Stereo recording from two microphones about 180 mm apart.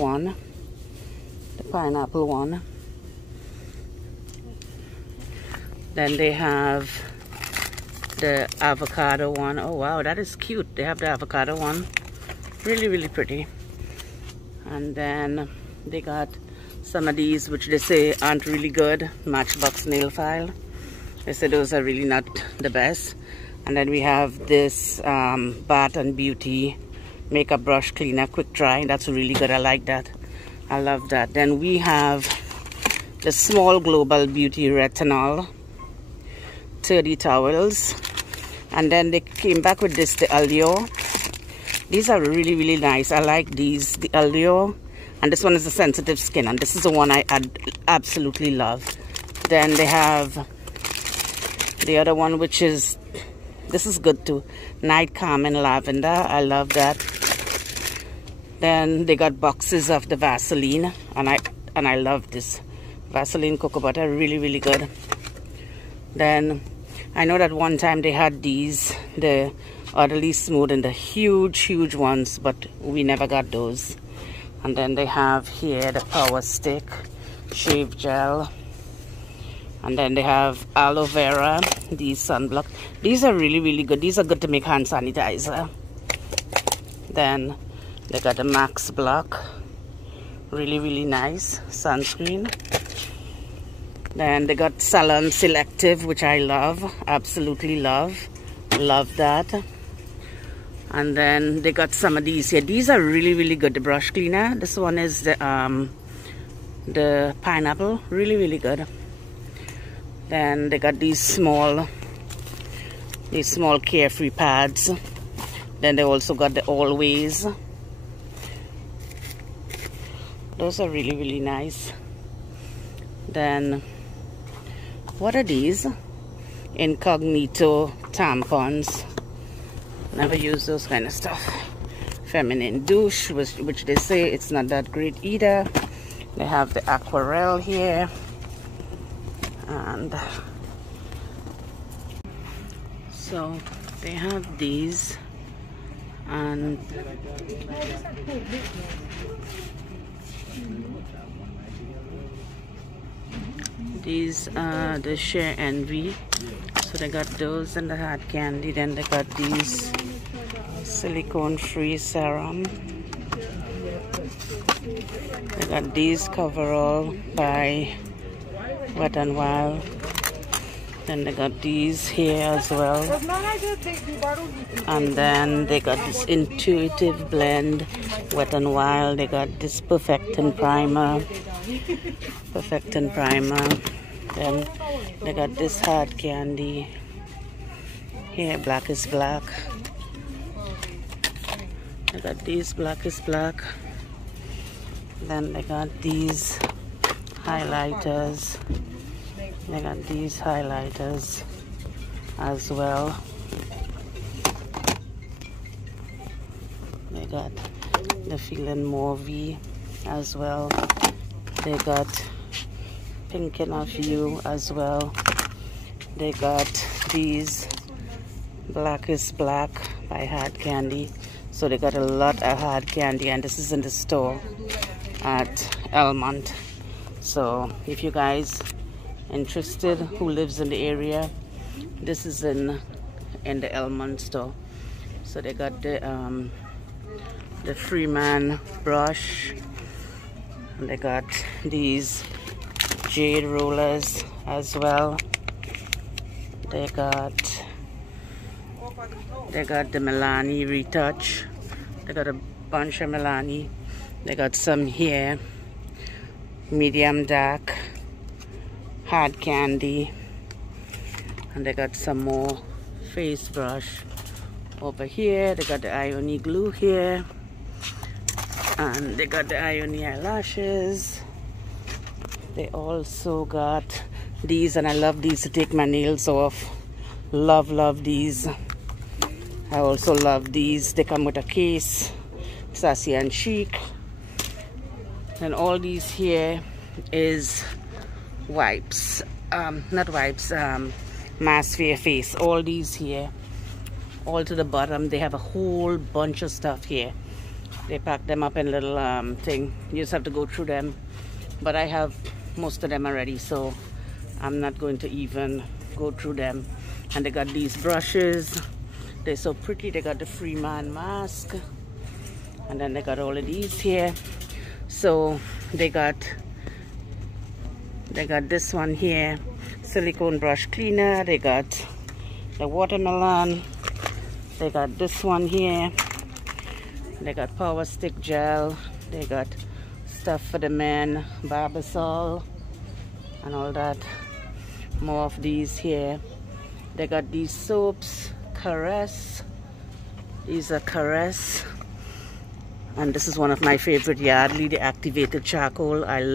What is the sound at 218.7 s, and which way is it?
Speech, 10° right (ahead or behind).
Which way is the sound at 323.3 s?
20° right (ahead or behind).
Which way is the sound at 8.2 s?
15° right (ahead or behind).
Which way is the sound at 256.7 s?
15° right (ahead or behind).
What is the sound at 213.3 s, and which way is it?
Speech, 10° right (ahead or behind).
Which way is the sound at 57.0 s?
65° right (ahead or behind).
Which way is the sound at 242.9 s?
15° right (ahead or behind).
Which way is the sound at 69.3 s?
5° right (ahead or behind).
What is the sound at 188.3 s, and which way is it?
Speech, 10° right (ahead or behind).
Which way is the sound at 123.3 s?
Centre (ahead or behind).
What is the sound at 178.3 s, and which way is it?
Speech, 15° right (ahead or behind).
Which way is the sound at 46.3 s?
15° right (ahead or behind).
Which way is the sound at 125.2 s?
Centre (ahead or behind).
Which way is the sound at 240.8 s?
10° right (ahead or behind).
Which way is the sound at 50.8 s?
45° right (ahead or behind).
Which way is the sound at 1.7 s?
20° left (ahead or behind).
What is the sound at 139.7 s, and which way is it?
Speech, 15° right (ahead or behind).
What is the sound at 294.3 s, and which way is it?
Speech, 5° left (ahead or behind).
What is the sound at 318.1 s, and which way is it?
Speech, 10° right (ahead or behind).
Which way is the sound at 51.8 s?
15° right (ahead or behind).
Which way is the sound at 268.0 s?
25° right (ahead or behind).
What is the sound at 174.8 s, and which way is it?
Speech, 10° right (ahead or behind).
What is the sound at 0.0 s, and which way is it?
Vehicle, 5° right (ahead or behind).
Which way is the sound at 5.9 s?
25° right (ahead or behind).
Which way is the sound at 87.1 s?
15° right (ahead or behind).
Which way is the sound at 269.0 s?
20° right (ahead or behind).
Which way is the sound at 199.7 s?
5° right (ahead or behind).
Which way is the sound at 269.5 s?
10° right (ahead or behind).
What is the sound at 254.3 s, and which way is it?
Speech, 30° right (ahead or behind).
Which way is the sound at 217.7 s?
30° right (ahead or behind).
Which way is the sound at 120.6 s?
Centre (ahead or behind).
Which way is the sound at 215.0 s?
10° right (ahead or behind).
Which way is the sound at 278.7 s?
30° left (ahead or behind).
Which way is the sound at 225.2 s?
20° right (ahead or behind).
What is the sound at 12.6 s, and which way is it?
Speech, 15° right (ahead or behind).